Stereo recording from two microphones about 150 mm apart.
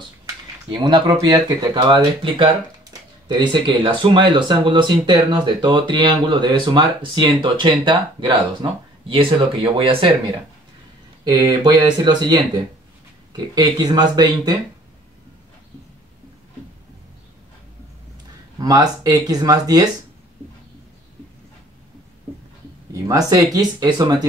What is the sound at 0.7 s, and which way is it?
Speech, 30° right (ahead or behind).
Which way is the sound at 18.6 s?
25° right (ahead or behind).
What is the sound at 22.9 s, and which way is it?
Speech, 25° right (ahead or behind).